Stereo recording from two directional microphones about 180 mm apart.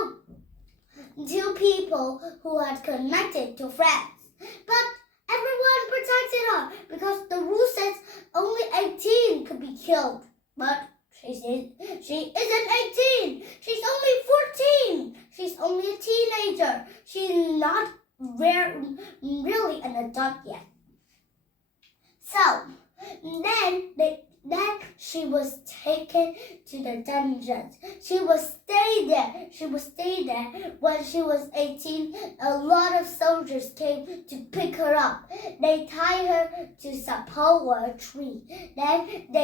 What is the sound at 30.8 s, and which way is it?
A child's voice, 15° left (ahead or behind).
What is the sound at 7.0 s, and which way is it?
A child's voice, 15° left (ahead or behind).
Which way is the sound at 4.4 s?
15° left (ahead or behind).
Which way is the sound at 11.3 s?
15° left (ahead or behind).